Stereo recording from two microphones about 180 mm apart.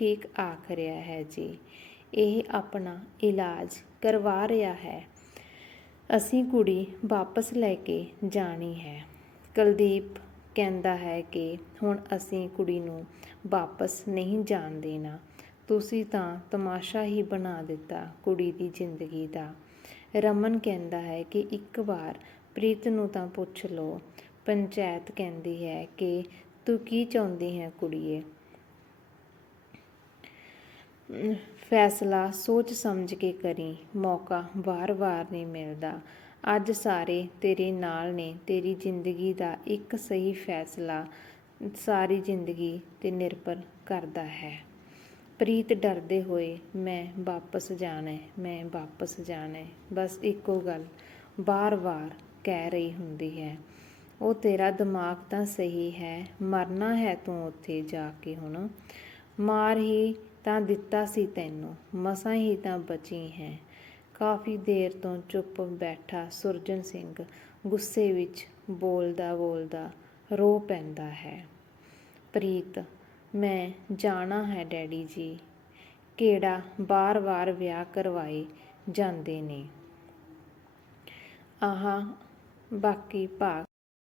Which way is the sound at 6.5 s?
Centre (ahead or behind).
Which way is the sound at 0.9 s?
45° right (ahead or behind).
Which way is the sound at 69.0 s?
Centre (ahead or behind).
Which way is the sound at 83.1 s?
30° left (ahead or behind).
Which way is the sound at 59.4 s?
Centre (ahead or behind).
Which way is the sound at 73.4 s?
45° right (ahead or behind).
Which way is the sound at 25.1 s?
Centre (ahead or behind).